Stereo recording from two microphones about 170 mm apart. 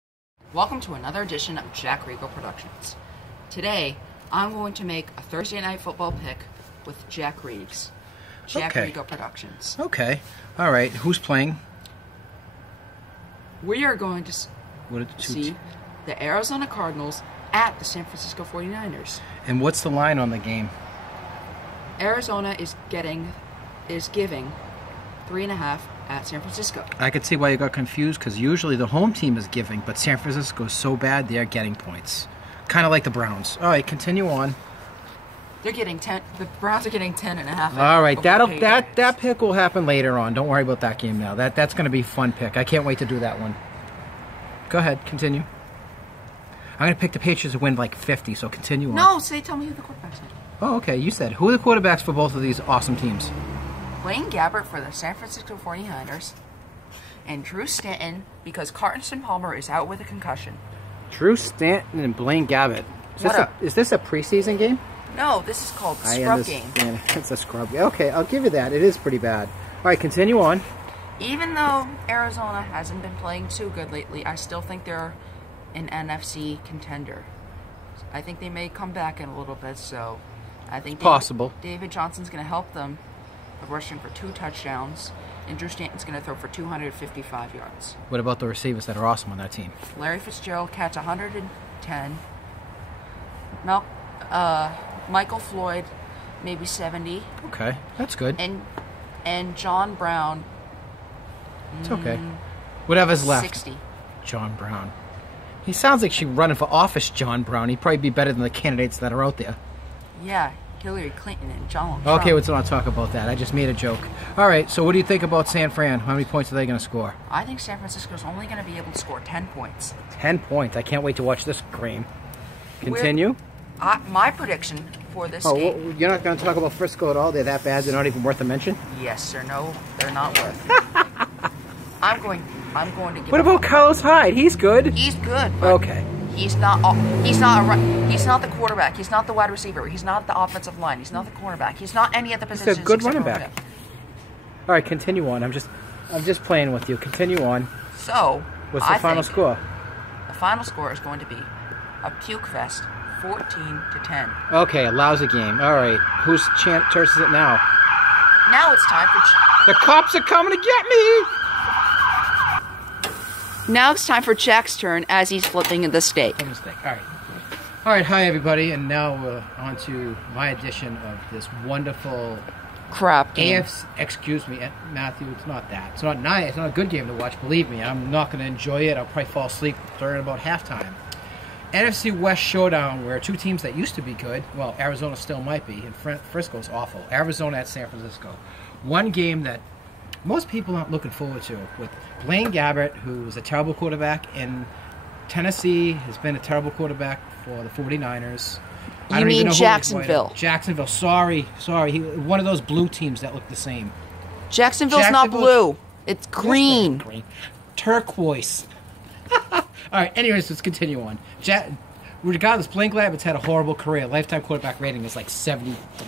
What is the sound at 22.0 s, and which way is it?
Speech, 5° left (ahead or behind).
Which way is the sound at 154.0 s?
5° right (ahead or behind).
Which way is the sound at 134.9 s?
Centre (ahead or behind).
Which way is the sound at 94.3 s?
5° left (ahead or behind).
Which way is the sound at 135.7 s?
10° right (ahead or behind).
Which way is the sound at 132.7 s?
15° left (ahead or behind).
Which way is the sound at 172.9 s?
5° left (ahead or behind).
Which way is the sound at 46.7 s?
10° left (ahead or behind).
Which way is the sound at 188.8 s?
10° left (ahead or behind).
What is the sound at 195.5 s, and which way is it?
Speech, 5° left (ahead or behind).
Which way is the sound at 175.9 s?
5° left (ahead or behind).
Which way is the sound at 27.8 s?
45° left (ahead or behind).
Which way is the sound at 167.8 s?
Centre (ahead or behind).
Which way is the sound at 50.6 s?
10° left (ahead or behind).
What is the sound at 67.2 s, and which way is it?
Speech, 15° right (ahead or behind).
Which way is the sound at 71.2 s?
5° left (ahead or behind).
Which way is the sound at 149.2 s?
15° right (ahead or behind).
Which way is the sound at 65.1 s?
5° left (ahead or behind).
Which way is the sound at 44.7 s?
10° left (ahead or behind).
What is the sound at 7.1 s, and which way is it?
A woman's voice, 5° left (ahead or behind).